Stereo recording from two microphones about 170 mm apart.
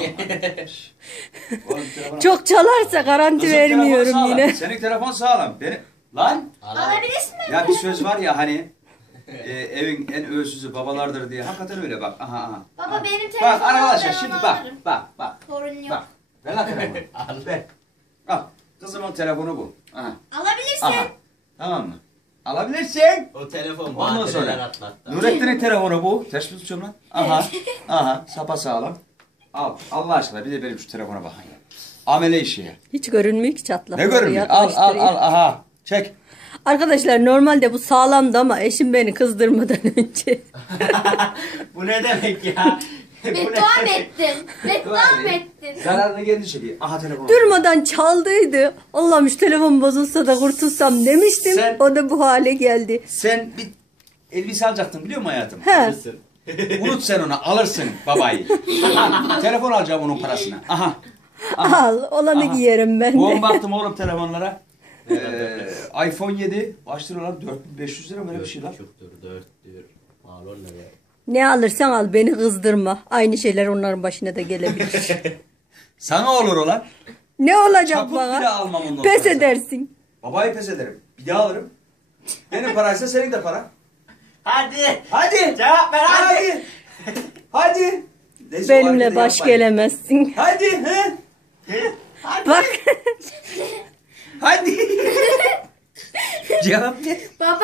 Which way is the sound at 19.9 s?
Centre (ahead or behind).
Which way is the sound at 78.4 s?
15° right (ahead or behind).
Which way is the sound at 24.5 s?
10° left (ahead or behind).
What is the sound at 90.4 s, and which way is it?
A woman's voice, 15° right (ahead or behind).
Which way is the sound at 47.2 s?
5° right (ahead or behind).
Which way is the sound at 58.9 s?
40° right (ahead or behind).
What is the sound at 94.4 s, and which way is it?
A woman's voice, 5° right (ahead or behind).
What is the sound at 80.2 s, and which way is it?
A woman's voice, 15° right (ahead or behind).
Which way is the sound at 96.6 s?
Centre (ahead or behind).